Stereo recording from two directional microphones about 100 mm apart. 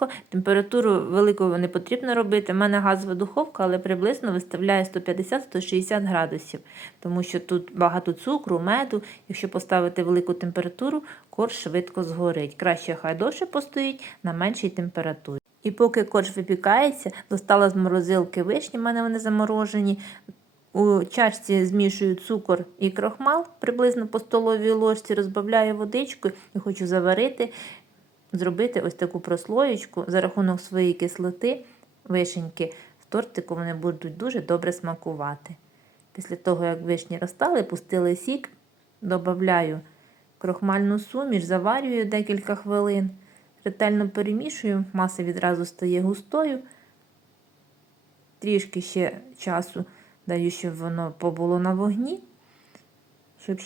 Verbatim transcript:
Температуру великою не потрібно робити. У мене газова духовка, але приблизно виставляє сто п'ятдесят - сто шістдесят градусів, тому що тут багато цукру, меду. Якщо поставити велику температуру, корж швидко згорить. Краще хай довше постоїть на меншій температурі. І поки корж випікається, достала з морозилки вишні, в мене вони заморожені. У чашці змішую цукор і крохмал, приблизно по столовій ложці, розбавляю водичкою і хочу заварити, зробити ось таку прослоєчку. За рахунок своєї кислоти вишеньки з тортику вони будуть дуже добре смакувати. Після того, як вишні розтали, пустили сік, додаю крохмальну суміш, заварюю декілька хвилин, ретельно перемішую, маса відразу стає густою. Трішки ще часу даю, щоб воно побуло на вогні, щоб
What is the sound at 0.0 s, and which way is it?
Speech, 20° right (ahead or behind).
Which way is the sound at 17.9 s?
35° right (ahead or behind).